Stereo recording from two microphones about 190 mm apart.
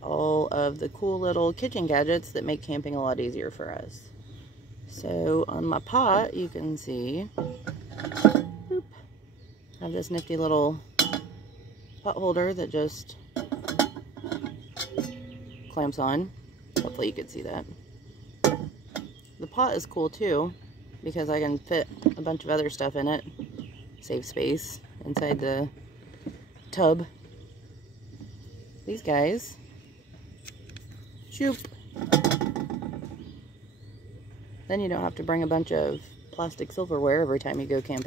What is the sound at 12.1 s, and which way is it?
Speech, 45° left (ahead or behind).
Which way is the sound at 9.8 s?
35° left (ahead or behind).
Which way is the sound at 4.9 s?
40° left (ahead or behind).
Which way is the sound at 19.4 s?
45° left (ahead or behind).